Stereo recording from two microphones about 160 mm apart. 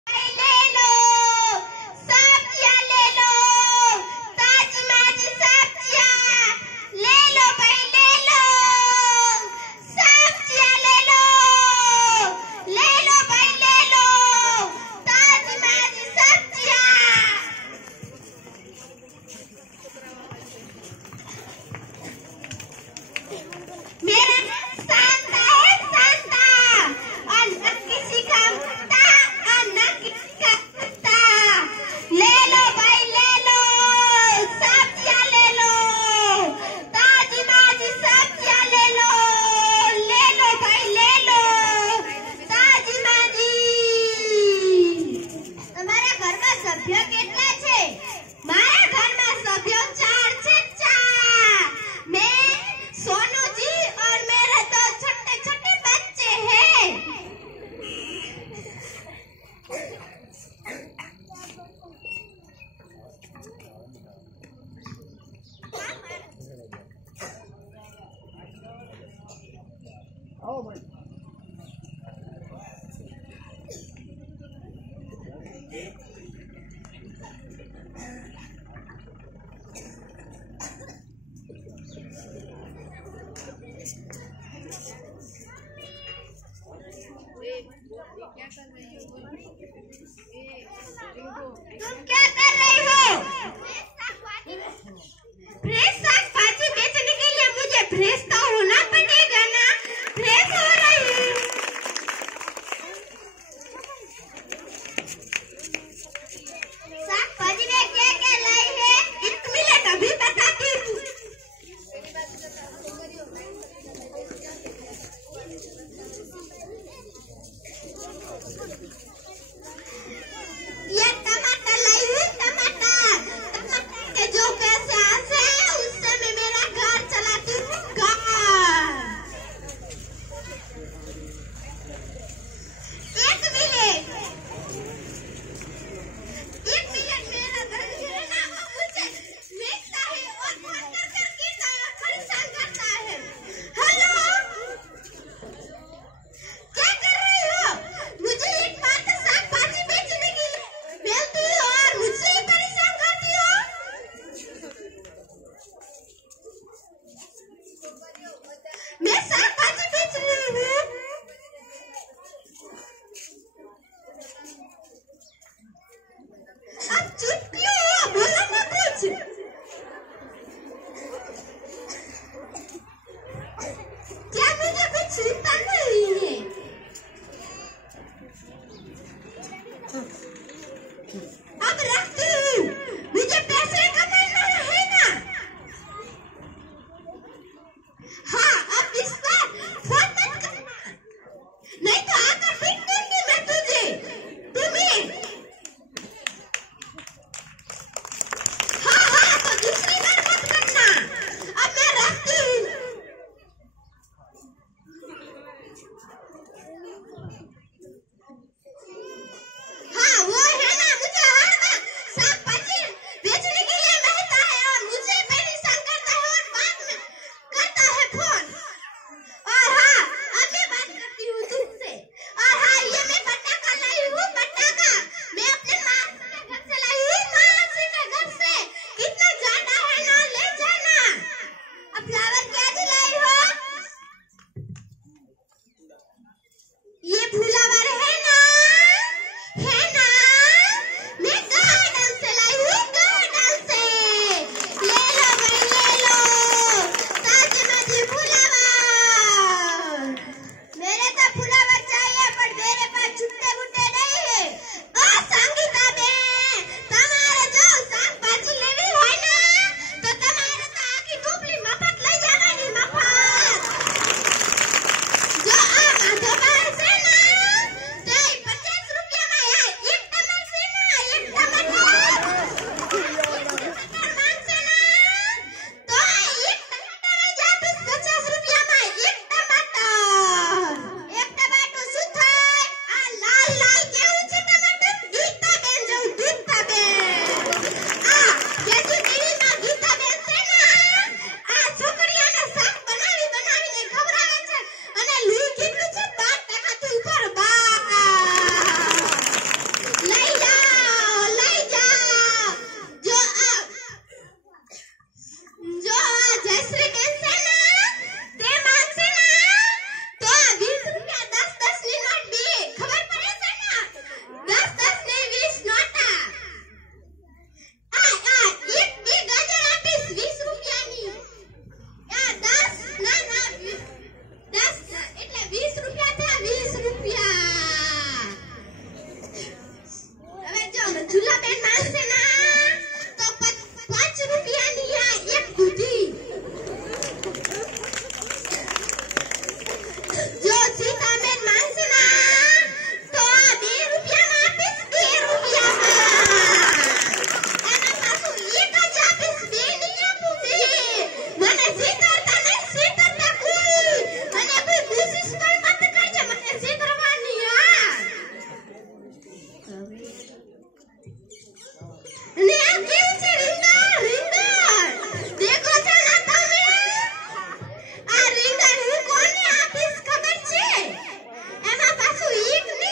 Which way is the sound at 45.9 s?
15° left (ahead or behind).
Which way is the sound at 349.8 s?
25° left (ahead or behind).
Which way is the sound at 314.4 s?
30° left (ahead or behind).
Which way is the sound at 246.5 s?
20° left (ahead or behind).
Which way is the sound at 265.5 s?
25° left (ahead or behind).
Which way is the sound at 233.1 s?
15° left (ahead or behind).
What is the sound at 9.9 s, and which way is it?
Child singing, 20° left (ahead or behind).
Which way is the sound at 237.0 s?
15° left (ahead or behind).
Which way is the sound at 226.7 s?
20° left (ahead or behind).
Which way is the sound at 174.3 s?
20° left (ahead or behind).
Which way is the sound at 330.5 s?
25° left (ahead or behind).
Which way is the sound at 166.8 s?
20° left (ahead or behind).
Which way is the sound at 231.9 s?
15° left (ahead or behind).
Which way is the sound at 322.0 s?
25° left (ahead or behind).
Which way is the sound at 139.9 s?
15° left (ahead or behind).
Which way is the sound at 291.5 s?
10° left (ahead or behind).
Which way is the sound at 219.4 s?
15° left (ahead or behind).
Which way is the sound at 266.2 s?
25° left (ahead or behind).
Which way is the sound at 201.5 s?
20° left (ahead or behind).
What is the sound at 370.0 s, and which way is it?
Baby laughter, 20° left (ahead or behind).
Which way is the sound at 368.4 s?
20° left (ahead or behind).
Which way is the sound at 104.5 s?
90° right.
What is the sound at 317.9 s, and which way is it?
Baby laughter, 25° left (ahead or behind).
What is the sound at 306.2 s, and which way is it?
Music, 25° left (ahead or behind).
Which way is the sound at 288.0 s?
20° left (ahead or behind).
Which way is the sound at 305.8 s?
25° left (ahead or behind).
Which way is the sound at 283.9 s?
20° left (ahead or behind).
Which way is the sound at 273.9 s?
25° left (ahead or behind).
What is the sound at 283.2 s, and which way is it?
Music, 25° left (ahead or behind).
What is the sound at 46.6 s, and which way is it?
Children playing, 15° left (ahead or behind).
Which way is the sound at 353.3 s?
20° left (ahead or behind).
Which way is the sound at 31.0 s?
15° left (ahead or behind).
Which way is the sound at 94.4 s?
40° left (ahead or behind).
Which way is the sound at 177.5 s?
55° right (ahead or behind).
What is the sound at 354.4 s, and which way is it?
Giggle, 20° left (ahead or behind).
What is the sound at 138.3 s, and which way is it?
Laughter, 20° left (ahead or behind).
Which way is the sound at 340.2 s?
25° left (ahead or behind).